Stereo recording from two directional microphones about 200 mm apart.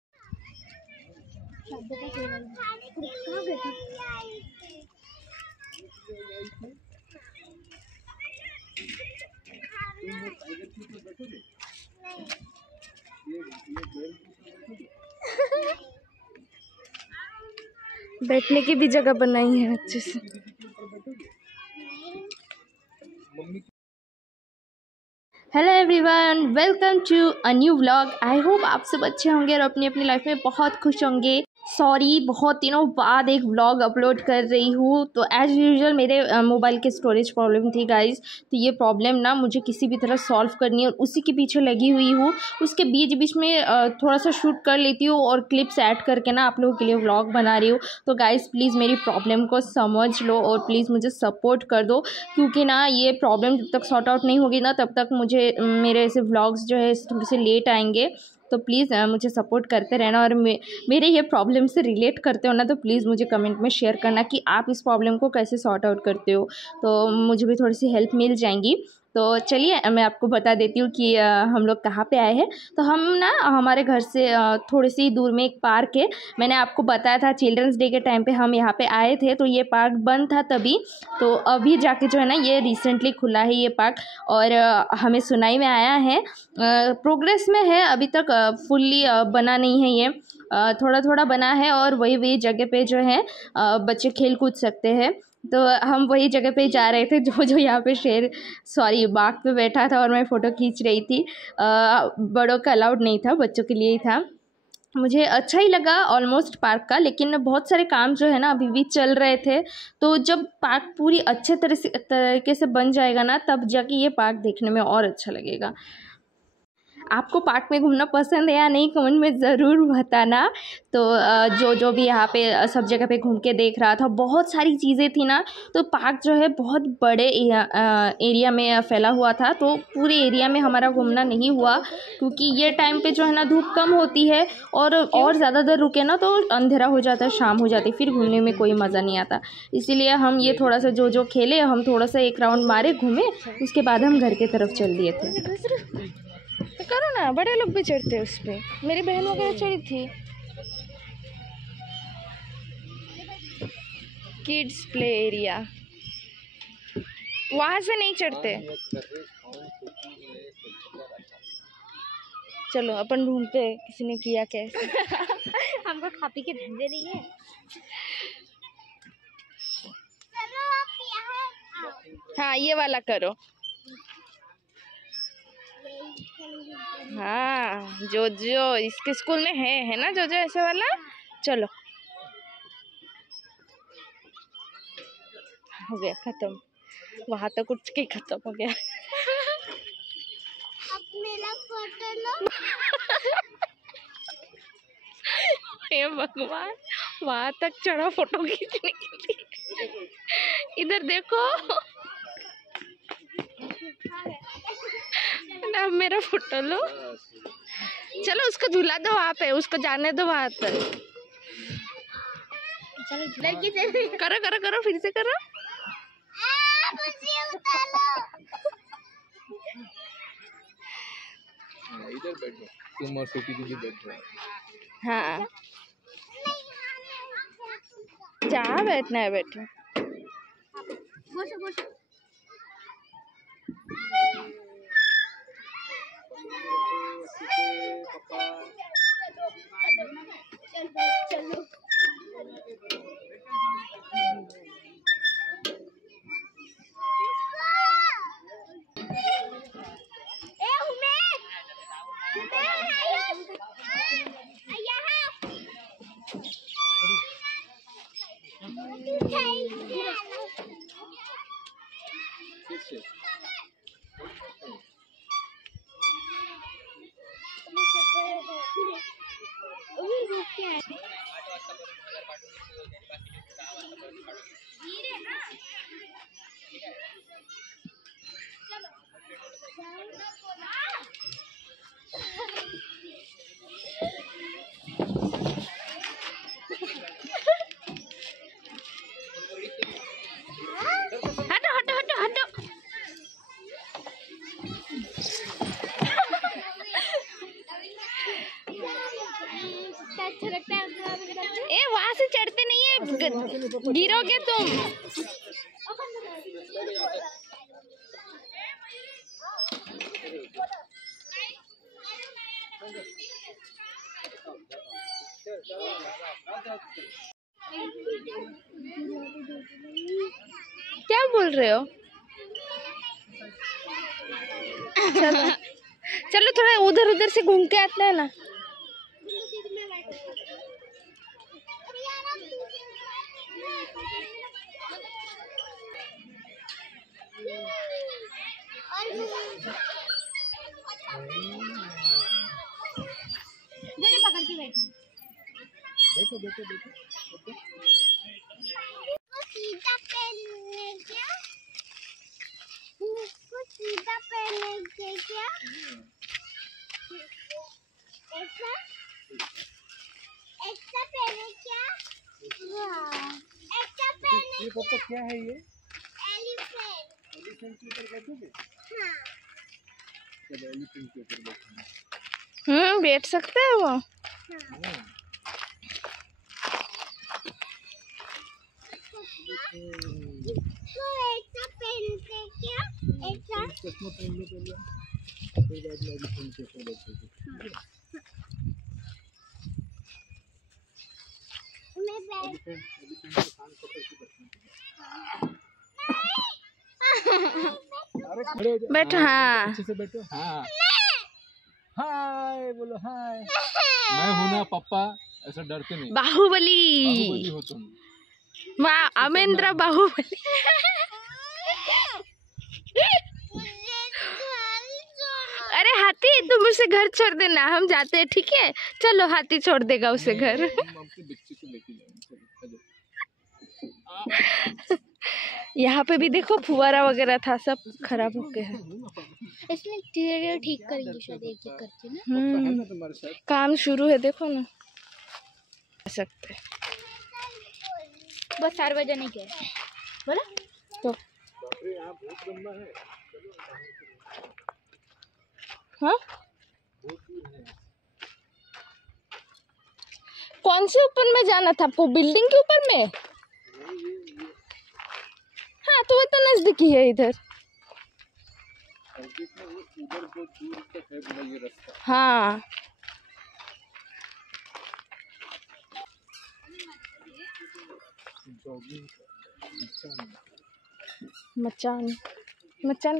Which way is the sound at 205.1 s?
5° left (ahead or behind).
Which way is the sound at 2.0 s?
10° left (ahead or behind).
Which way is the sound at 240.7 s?
35° left (ahead or behind).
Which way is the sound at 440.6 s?
20° left (ahead or behind).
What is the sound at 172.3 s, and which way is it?
A woman's voice, 15° left (ahead or behind).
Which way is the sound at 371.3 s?
5° left (ahead or behind).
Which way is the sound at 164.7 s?
45° right (ahead or behind).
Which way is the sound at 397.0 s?
50° left (ahead or behind).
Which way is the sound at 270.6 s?
50° left (ahead or behind).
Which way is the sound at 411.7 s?
30° left (ahead or behind).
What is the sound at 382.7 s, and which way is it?
A child's voice, 5° left (ahead or behind).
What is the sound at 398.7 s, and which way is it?
Child singing, 10° left (ahead or behind).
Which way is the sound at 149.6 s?
35° right (ahead or behind).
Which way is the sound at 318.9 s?
45° left (ahead or behind).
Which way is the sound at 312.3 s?
35° left (ahead or behind).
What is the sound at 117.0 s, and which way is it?
Speech, 5° right (ahead or behind).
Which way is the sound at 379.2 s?
15° left (ahead or behind).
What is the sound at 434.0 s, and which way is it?
Speech, 25° left (ahead or behind).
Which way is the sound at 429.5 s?
40° left (ahead or behind).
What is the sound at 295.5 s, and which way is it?
Horse, 5° left (ahead or behind).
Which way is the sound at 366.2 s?
40° right (ahead or behind).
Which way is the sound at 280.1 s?
55° left (ahead or behind).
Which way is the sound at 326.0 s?
10° left (ahead or behind).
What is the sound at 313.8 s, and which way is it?
Children playing, 35° left (ahead or behind).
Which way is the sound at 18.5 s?
10° left (ahead or behind).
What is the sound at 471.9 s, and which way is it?
A woman's voice, 30° left (ahead or behind).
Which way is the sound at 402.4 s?
15° right (ahead or behind).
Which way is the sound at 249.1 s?
40° left (ahead or behind).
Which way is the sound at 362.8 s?
20° left (ahead or behind).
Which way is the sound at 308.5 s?
60° left (ahead or behind).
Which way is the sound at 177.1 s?
5° left (ahead or behind).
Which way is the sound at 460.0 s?
20° left (ahead or behind).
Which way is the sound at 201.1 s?
5° left (ahead or behind).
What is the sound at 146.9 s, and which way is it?
A woman's voice, 15° left (ahead or behind).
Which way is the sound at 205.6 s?
10° left (ahead or behind).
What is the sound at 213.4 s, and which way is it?
Speech, 45° right (ahead or behind).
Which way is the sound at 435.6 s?
Centre (ahead or behind).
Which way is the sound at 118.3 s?
5° right (ahead or behind).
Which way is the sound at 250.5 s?
45° left (ahead or behind).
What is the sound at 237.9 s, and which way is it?
Music, 20° left (ahead or behind).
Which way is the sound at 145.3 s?
45° right (ahead or behind).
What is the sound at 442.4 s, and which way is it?
Speech, 5° right (ahead or behind).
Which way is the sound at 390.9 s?
10° left (ahead or behind).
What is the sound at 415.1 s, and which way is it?
Speech, 5° left (ahead or behind).